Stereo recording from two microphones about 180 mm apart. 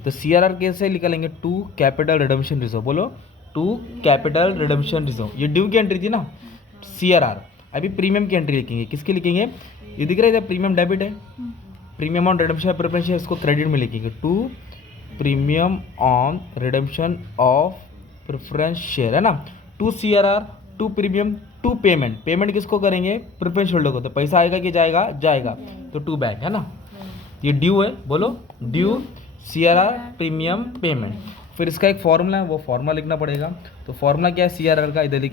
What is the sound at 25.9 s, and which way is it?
Speech, 30° left (ahead or behind).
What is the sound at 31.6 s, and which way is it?
A man's voice, 50° left (ahead or behind).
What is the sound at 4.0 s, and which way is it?
A man's voice, 35° left (ahead or behind).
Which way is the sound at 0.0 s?
50° left (ahead or behind).